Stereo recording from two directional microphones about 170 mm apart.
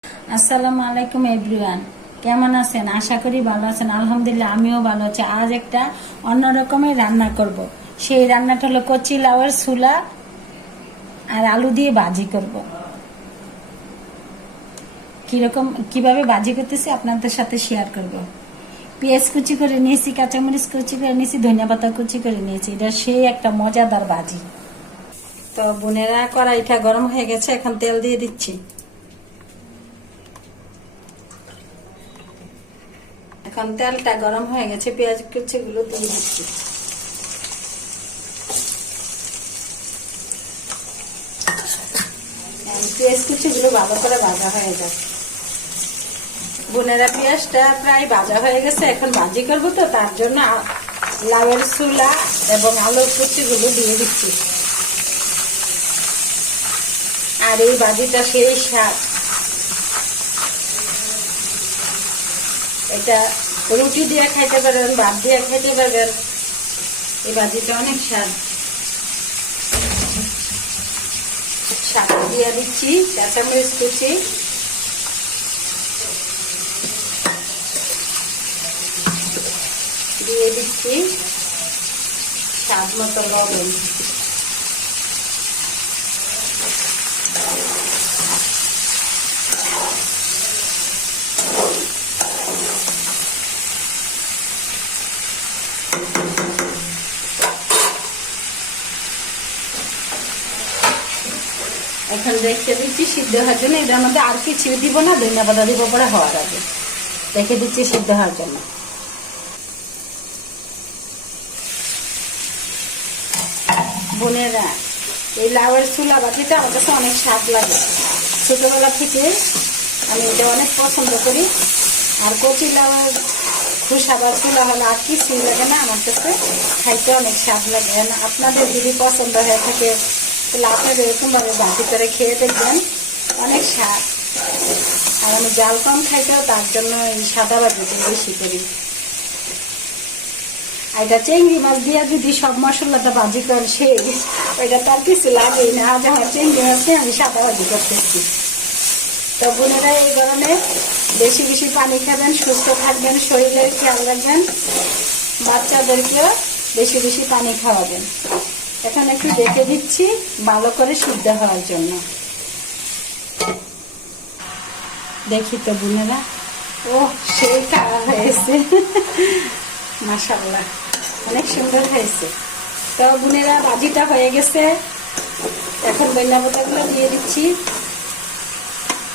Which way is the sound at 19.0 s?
45° right (ahead or behind).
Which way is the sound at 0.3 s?
45° right (ahead or behind).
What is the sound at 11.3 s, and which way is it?
A woman's voice, 40° right (ahead or behind).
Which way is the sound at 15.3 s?
40° right (ahead or behind).